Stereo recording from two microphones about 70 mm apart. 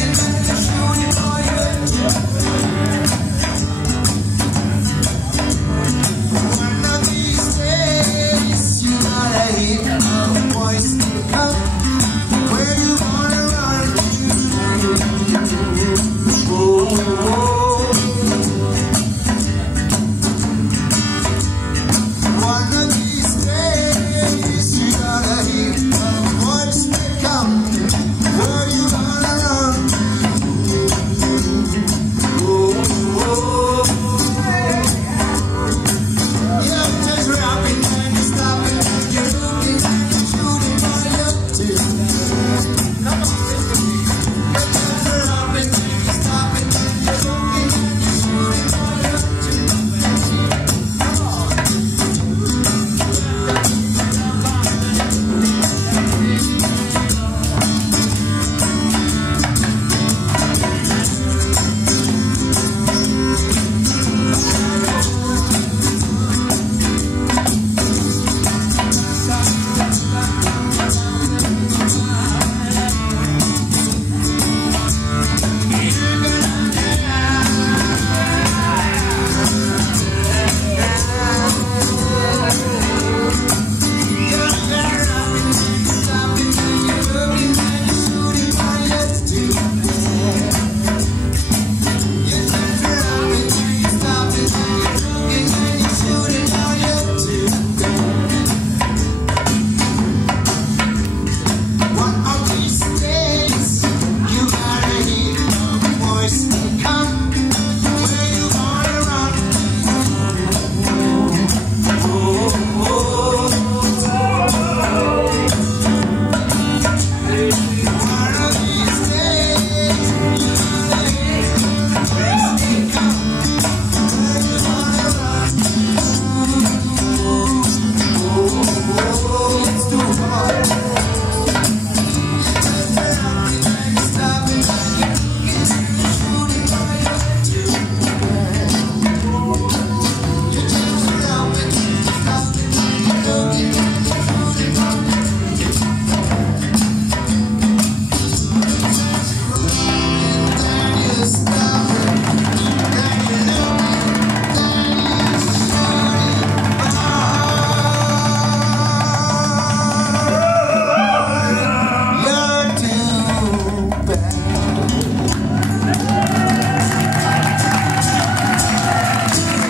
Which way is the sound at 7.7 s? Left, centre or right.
Left.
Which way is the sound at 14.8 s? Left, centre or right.
Left.